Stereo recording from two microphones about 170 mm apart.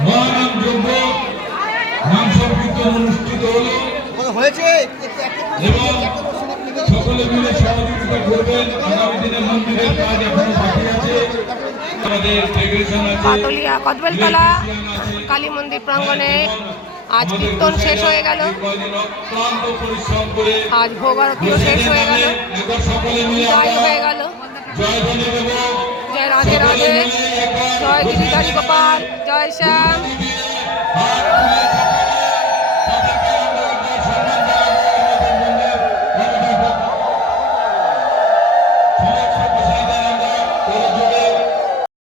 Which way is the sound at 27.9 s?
20° left (ahead or behind).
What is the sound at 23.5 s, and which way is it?
Music, 30° left (ahead or behind).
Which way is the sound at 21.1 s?
30° left (ahead or behind).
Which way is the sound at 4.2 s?
70° right (ahead or behind).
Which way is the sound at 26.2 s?
30° left (ahead or behind).